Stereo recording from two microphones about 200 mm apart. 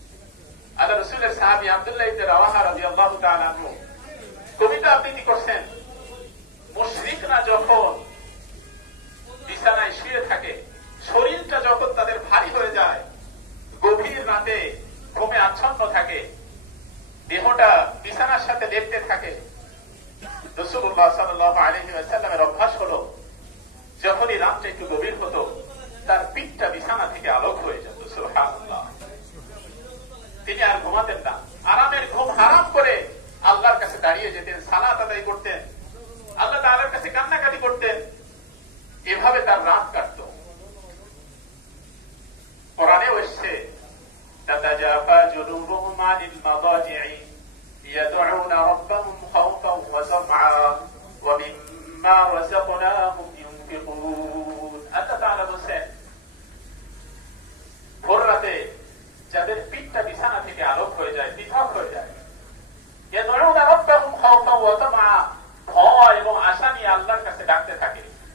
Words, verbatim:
আল্লাহ রাসূলের সাহাবী আব্দুল্লাহ ইবনে রাওয়াহা রাদিয়াল্লাহু তাআলা আনহু কবিতা আবৃত্তি করছেন, মুশরিকরা যখন বিছানায় শুয়ে থাকে, শরীরটা যখন তাদের ভারী হয়ে যায়, গভীর রাতে ঘুমে আচ্ছন্ন থাকে, দেহটা বিছানার সাথে লেপটে থাকে, রাসূলুল্লাহ সাল্লাল্লাহু আলাইহি ওয়াসাল্লামের অভ্যাস হলো যখনই রাতটা একটু গভীর হতো তার পিঠটা বিছানা থেকে আলোক হয়ে যেত। সুবহানাল্লাহ। তিনি আর ঘুমাতেন না, আরামের ঘুম হারাম করে আল্লাহর কাছে দাঁড়িয়ে যেতেন, সালাত আদায় করতেন, আল্লাহ তাআলার কাছে কান্নাকাটি করতেন, এভাবে তার রাত কাটত। কোরআনেও এসেছে তাতাজাফা জুনুবুহুম আনিল মাদাজি'i ইয়াদউনা রাব্বাহুম খাওফান ওয়া তামআ ওয়া মিম্মা রাযাকনাহুম ইউনফিকুন। আল্লাহ তাআলা বলেন, ভোর রাতে যাদের পিঠটা বিছানা থেকে আলোক হয়ে যায়, পৃথক হয়ে যায়, ইয়াদউনা রাব্বাহুম খাওফান ওয়া তামআ, ভয় এবং আশা নিয়ে আল্লাহর কাছে ডাকতে থাকে।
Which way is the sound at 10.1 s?
55° left (ahead or behind).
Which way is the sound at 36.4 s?
50° left (ahead or behind).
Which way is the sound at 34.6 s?
55° left (ahead or behind).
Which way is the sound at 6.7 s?
55° left (ahead or behind).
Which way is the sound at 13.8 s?
55° left (ahead or behind).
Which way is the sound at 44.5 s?
55° left (ahead or behind).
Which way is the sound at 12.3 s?
55° left (ahead or behind).